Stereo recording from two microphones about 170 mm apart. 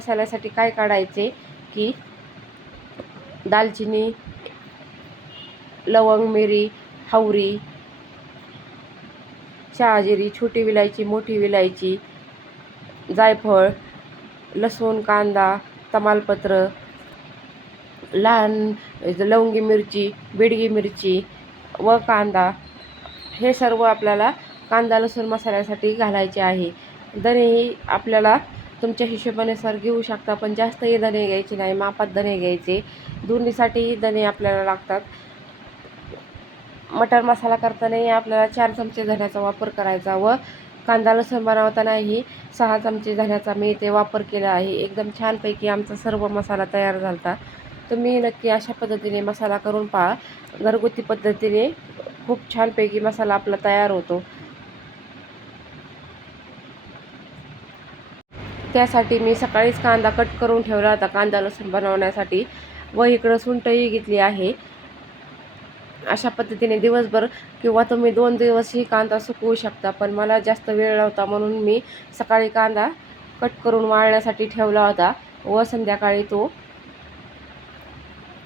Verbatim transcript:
मसाल्यासाठी काय काढायचे की दालचिनी, लवंग, मिरी, हावरी, शहाजिरी, छोटी विलायची, मोठी विलायची, जायफळ, लसूण, कांदा, तमालपत्र, लहान लवंगी मिरची, बेडगी मिरची व कांदा, हे सर्व आपल्याला कांदा लसूण मसाल्यासाठी घालायचे आहे. धनेही आपल्याला तुमच्या हिशोबानुसार घेऊ शकता, पण जास्तही धने घ्यायचे नाही, मापात धने घ्यायचे. दोन्हीसाठीही धने आपल्याला लागतात. मटर मसाला करतानाही आपल्याला चार चमचे धण्याचा वापर करायचा व कांदा लसूण बनवतानाही सहा चमचे धण्याचा मी इथे वापर केला आहे. एकदम छानपैकी आमचा सर्व मसाला तयार झाला. तुम्ही नक्की अशा पद्धतीने मसाला करून पहा. घरगुती पद्धतीने खूप छानपैकी मसाला आपला तयार होतो. त्यासाठी मी सकाळीच कांदा कट करून ठेवला होता कांदा लसूण बनवण्यासाठी व इकडं सुंठही घेतली आहे. अशा पद्धतीने दिवसभर किंवा तुम्ही दोन दिवसही कांदा सुकवू शकता, पण मला जास्त वेळ नव्हता म्हणून मी सकाळी कांदा कट करून वाळण्यासाठी ठेवला होता व संध्याकाळी तो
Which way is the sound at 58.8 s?
20° right (ahead or behind).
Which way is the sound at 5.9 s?
15° right (ahead or behind).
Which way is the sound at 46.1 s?
5° right (ahead or behind).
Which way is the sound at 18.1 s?
15° right (ahead or behind).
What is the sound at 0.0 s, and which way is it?
A woman's voice, 15° right (ahead or behind).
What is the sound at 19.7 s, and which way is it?
A woman's voice, 10° right (ahead or behind).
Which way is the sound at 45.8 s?
30° right (ahead or behind).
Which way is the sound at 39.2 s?
20° right (ahead or behind).